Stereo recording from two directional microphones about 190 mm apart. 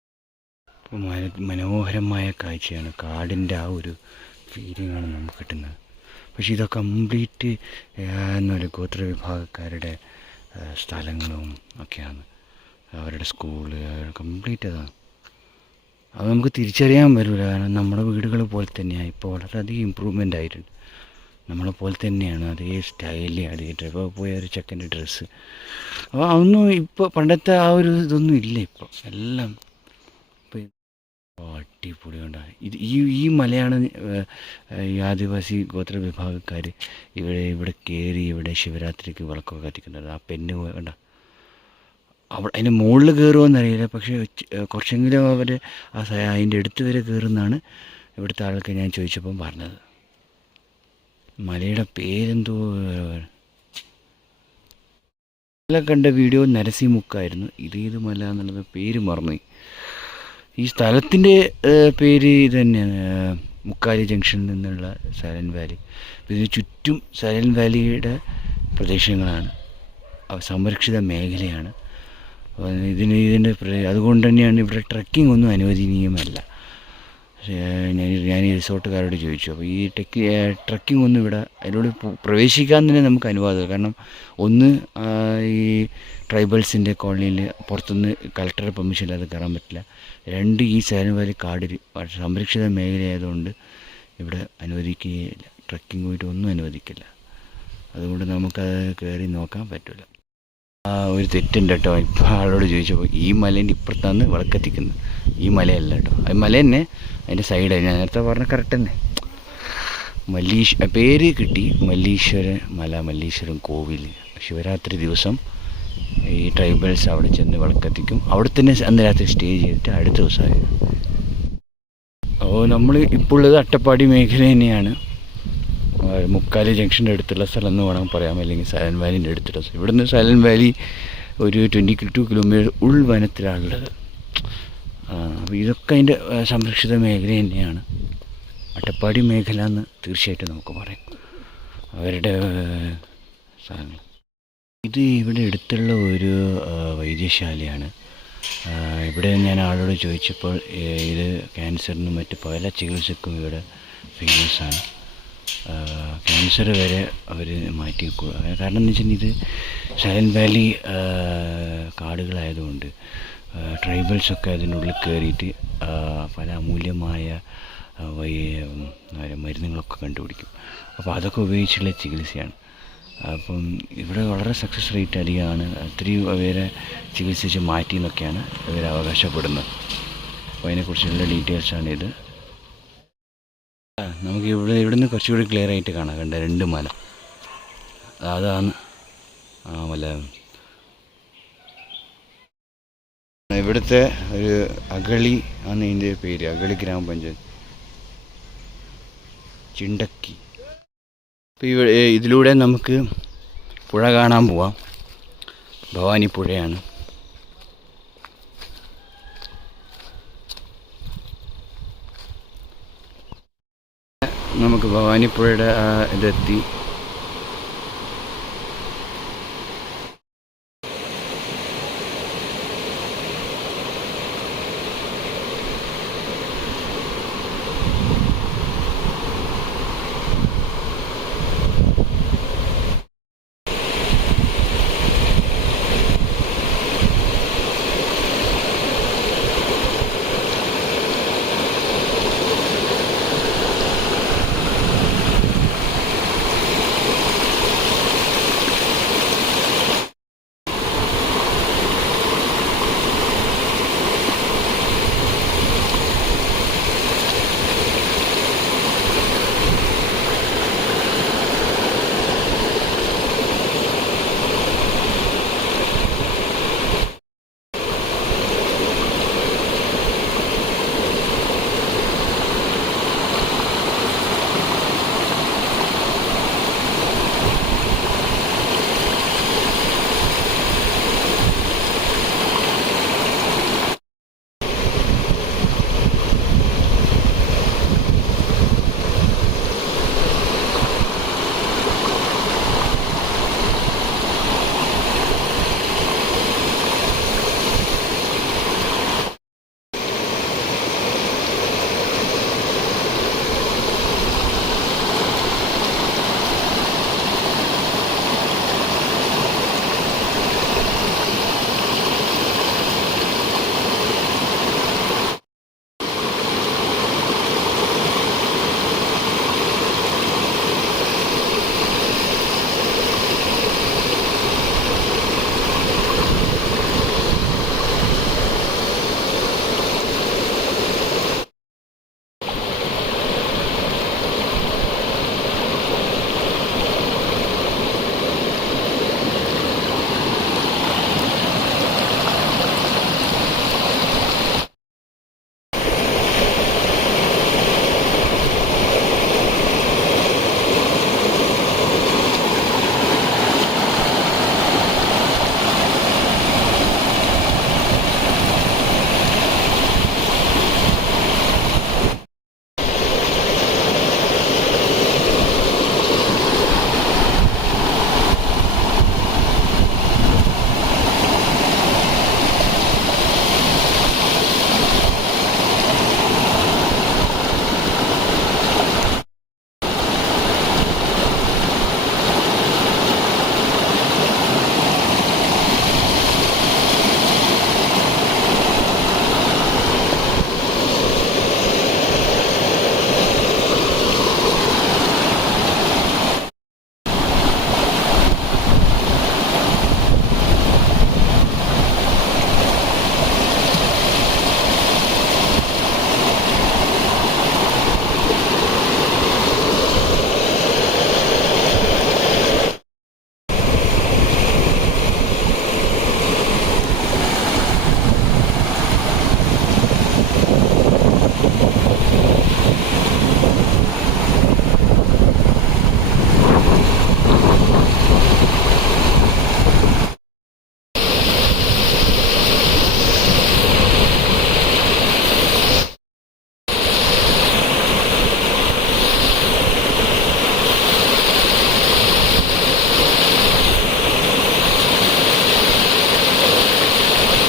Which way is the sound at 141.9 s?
Centre (ahead or behind).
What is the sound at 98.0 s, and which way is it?
Speech, 5° left (ahead or behind).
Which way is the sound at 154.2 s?
40° left (ahead or behind).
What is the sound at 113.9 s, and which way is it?
Speech, centre (ahead or behind).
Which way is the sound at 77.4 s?
5° right (ahead or behind).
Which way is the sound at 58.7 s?
5° right (ahead or behind).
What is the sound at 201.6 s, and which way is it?
Speech, centre (ahead or behind).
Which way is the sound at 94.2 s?
Centre (ahead or behind).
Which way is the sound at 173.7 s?
Centre (ahead or behind).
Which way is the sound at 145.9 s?
10° left (ahead or behind).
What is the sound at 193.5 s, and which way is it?
Speech, 5° left (ahead or behind).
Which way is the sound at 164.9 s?
5° right (ahead or behind).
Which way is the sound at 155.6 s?
5° left (ahead or behind).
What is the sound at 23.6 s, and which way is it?
Speech, 5° right (ahead or behind).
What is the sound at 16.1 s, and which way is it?
Speech, centre (ahead or behind).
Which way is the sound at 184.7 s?
5° right (ahead or behind).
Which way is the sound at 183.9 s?
5° right (ahead or behind).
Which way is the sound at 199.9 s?
Centre (ahead or behind).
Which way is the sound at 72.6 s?
Centre (ahead or behind).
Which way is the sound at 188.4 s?
Centre (ahead or behind).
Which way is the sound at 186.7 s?
15° left (ahead or behind).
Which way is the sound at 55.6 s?
5° left (ahead or behind).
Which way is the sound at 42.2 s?
5° right (ahead or behind).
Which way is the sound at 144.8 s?
Centre (ahead or behind).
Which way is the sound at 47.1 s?
Centre (ahead or behind).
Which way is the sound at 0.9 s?
5° right (ahead or behind).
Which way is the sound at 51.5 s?
Centre (ahead or behind).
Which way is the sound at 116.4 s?
Centre (ahead or behind).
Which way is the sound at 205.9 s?
Centre (ahead or behind).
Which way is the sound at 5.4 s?
10° right (ahead or behind).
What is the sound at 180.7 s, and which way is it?
Speech, 5° right (ahead or behind).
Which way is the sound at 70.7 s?
Centre (ahead or behind).